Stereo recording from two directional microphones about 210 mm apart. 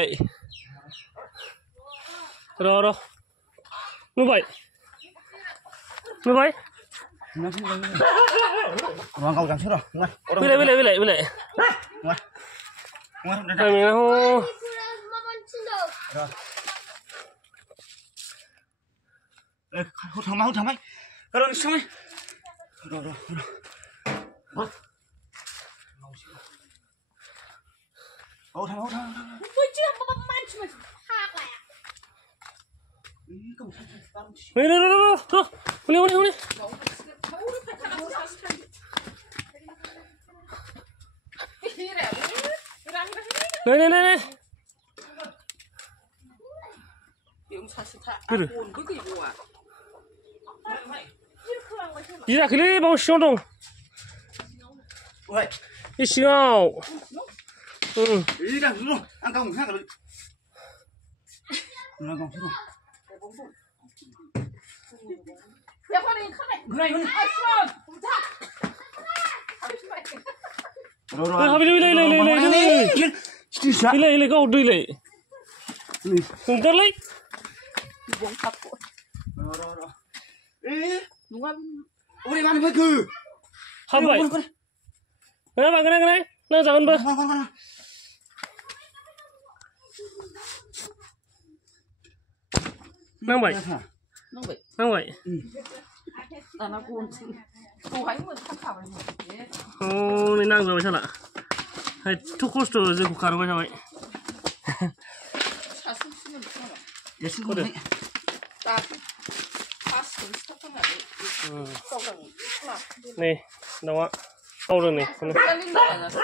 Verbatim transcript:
Rồi rồi. Như vậy. Như vậy. Mang câu chẳng chút rồi. Với lại với lại với lại với lại. Rồi mình hô. Rồi. Ê, hút thằng má hút thằng má. Cái đó xong đi. Rồi rồi. Hả? Hút thằng hút thằng. Tôi chưa mà man chứ mà hạc lại. Đây đây đây đây. Đi đi đi đi. Đây đây đây đây. Đi ra cái này bao nhiêu đồng? Đi sao? Ừ. Đi ra rồi, ăn cơm khác rồi. Ăn cơm rồi. Ya con đi khắp này. Này con. Rồi rồi. Đi lên lên lên lên lên. Đi lên lên câu đi lên. Cùng tới lấy. Buông khắp rồi. Rồi rồi rồi. Ê, đúng không? Ôi đi ăn với cừ. Không vậy. Cái này cái này cái này. Nó ra con bơ. Con con con. Nang vậy. Nang vậy. Nang vậy. Ừ. À nó cuốn. Cô hãy mà tham khảo này. Ô, này nang rồi sao ạ? Hay thuốc cost rồi giờ khảo rồi sao vậy? Yes, có được. Này, đâu ạ? Câu được này.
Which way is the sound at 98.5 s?
Centre (ahead or behind).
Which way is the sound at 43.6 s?
25° right (ahead or behind).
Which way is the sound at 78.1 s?
5° left (ahead or behind).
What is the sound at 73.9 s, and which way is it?
A man's voice, 30° right (ahead or behind).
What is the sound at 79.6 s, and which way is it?
A man's voice, 40° left (ahead or behind).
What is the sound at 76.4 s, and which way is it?
A man's voice, 30° right (ahead or behind).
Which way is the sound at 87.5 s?
25° right (ahead or behind).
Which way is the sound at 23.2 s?
45° right (ahead or behind).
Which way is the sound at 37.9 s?
15° left (ahead or behind).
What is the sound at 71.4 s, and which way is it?
A woman's voice, 30° right (ahead or behind).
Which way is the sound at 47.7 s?
40° left (ahead or behind).